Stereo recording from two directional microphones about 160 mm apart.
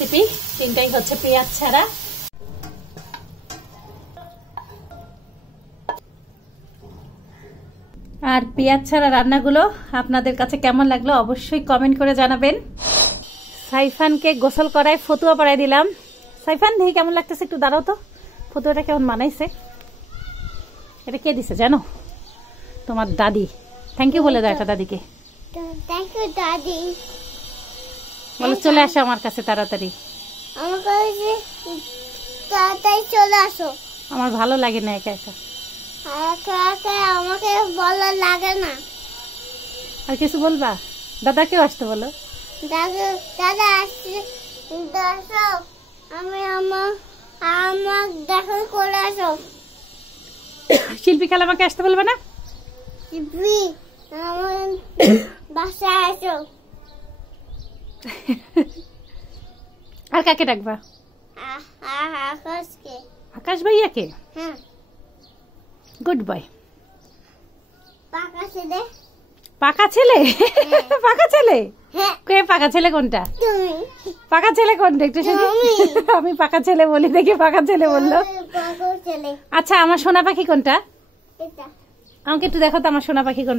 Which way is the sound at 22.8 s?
Centre (ahead or behind).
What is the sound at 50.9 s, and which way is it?
Speech, centre (ahead or behind).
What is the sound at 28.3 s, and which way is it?
Child singing, centre (ahead or behind).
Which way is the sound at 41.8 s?
15° right (ahead or behind).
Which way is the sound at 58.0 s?
Centre (ahead or behind).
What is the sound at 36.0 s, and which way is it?
Child singing, 5° right (ahead or behind).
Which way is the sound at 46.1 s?
Centre (ahead or behind).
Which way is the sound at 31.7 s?
40° left (ahead or behind).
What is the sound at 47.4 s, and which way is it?
Child singing, 5° right (ahead or behind).